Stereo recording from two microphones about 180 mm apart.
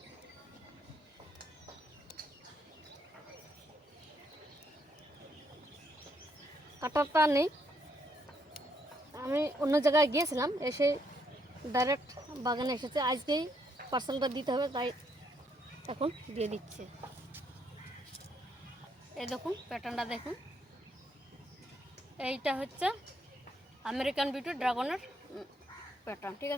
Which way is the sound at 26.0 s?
15° left (ahead or behind).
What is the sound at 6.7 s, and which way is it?
Speech, 15° right (ahead or behind).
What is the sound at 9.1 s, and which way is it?
Speech, 15° right (ahead or behind).